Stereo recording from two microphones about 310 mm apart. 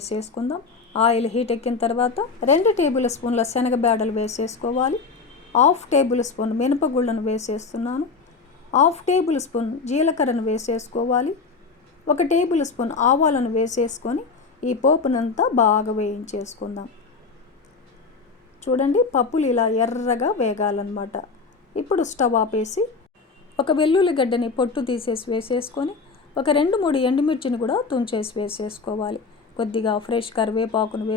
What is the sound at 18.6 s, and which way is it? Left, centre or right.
A woman's voice, left.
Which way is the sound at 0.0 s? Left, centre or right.
Centre.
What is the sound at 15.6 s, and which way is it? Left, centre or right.
Speech, left.